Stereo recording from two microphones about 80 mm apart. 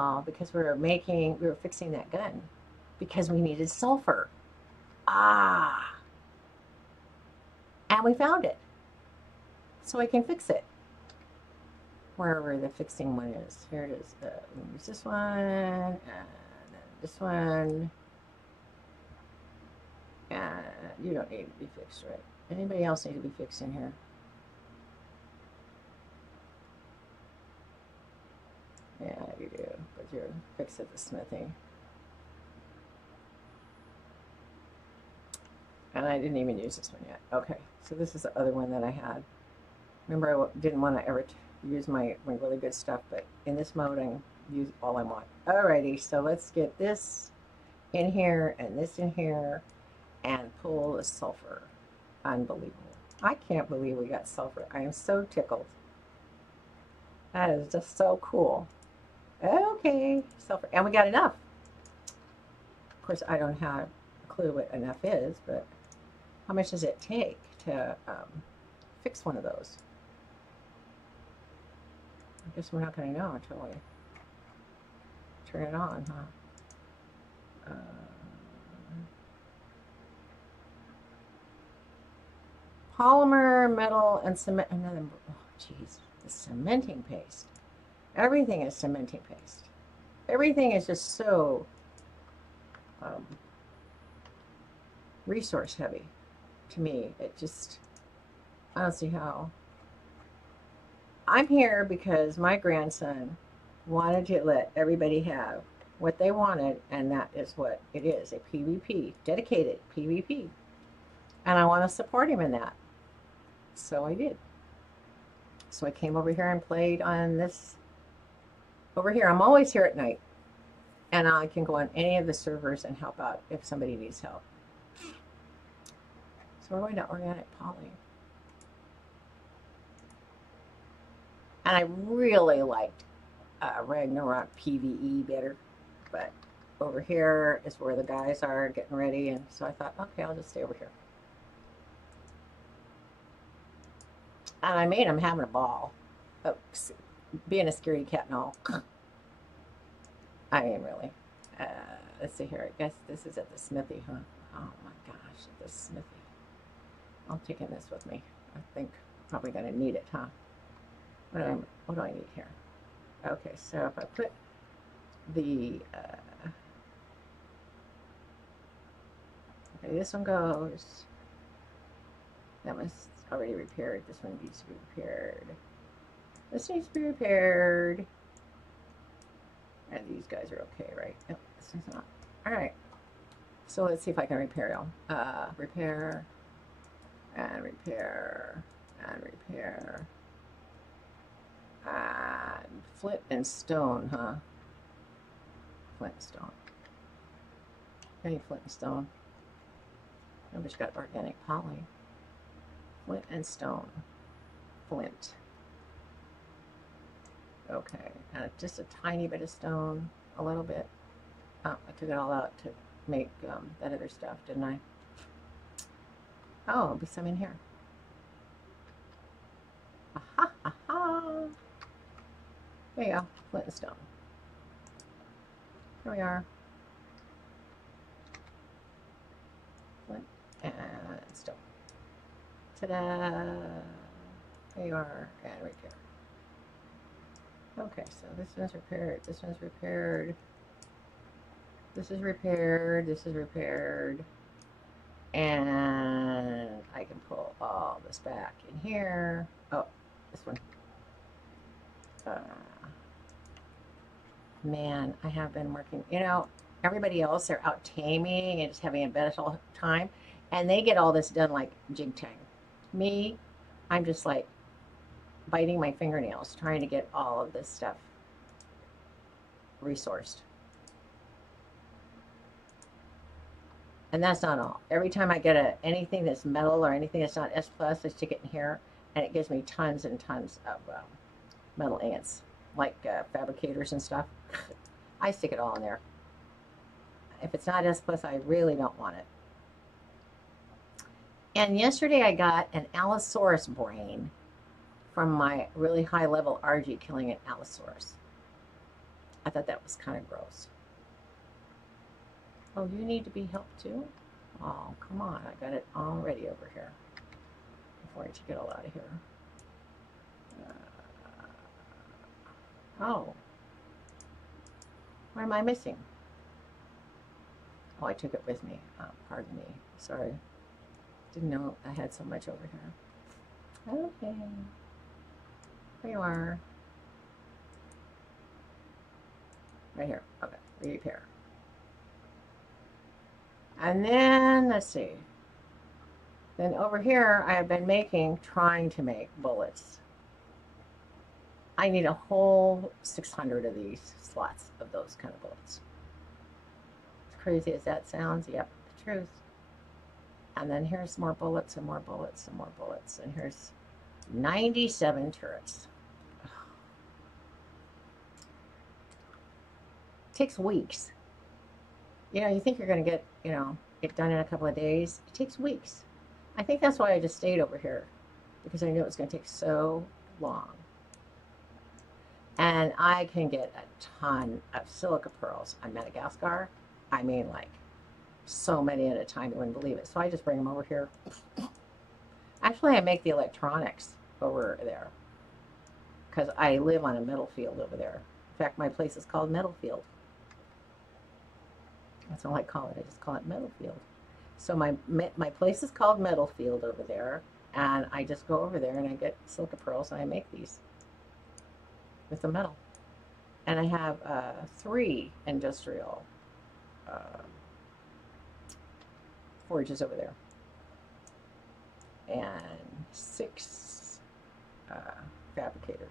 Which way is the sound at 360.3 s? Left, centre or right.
Centre.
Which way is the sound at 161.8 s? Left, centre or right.
Centre.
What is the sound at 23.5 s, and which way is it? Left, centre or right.
Speech, centre.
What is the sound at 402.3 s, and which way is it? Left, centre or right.
A woman's voice, centre.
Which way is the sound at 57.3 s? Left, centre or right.
Centre.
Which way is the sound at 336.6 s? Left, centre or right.
Centre.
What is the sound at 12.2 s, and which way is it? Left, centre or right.
A woman's voice, centre.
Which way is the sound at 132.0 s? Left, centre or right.
Centre.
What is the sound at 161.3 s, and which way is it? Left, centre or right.
Speech, centre.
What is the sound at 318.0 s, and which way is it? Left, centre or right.
Speech, centre.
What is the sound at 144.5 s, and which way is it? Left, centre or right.
A woman's voice, centre.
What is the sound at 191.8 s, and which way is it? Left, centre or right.
Speech, centre.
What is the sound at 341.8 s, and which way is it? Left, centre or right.
Speech, centre.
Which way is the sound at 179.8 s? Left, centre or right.
Centre.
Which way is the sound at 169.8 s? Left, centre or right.
Centre.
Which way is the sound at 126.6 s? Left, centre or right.
Centre.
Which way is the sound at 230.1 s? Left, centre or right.
Right.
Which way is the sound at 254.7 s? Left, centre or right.
Centre.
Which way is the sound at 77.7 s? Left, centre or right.
Centre.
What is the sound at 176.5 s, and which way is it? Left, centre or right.
Speech, centre.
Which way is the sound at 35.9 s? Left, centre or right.
Centre.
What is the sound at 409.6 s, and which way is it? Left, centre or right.
A woman's voice, centre.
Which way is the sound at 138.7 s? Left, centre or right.
Centre.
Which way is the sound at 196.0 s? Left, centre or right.
Centre.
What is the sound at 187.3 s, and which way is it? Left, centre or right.
Speech, centre.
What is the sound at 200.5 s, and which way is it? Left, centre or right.
Speech, centre.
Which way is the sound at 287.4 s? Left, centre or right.
Centre.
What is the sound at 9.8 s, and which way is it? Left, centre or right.
Speech, centre.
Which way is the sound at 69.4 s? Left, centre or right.
Centre.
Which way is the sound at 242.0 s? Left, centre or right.
Centre.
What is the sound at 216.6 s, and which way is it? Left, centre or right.
Speech, centre.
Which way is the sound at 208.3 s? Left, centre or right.
Centre.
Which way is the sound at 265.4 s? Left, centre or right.
Centre.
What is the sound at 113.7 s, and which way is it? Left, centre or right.
Speech, centre.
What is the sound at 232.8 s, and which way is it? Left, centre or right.
Speech, centre.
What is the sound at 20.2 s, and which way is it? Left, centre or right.
A woman's voice, centre.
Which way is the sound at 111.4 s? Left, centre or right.
Centre.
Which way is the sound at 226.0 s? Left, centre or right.
Centre.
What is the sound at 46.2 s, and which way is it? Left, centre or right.
Speech, centre.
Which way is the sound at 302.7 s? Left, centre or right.
Centre.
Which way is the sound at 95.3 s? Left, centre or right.
Centre.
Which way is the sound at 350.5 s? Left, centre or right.
Centre.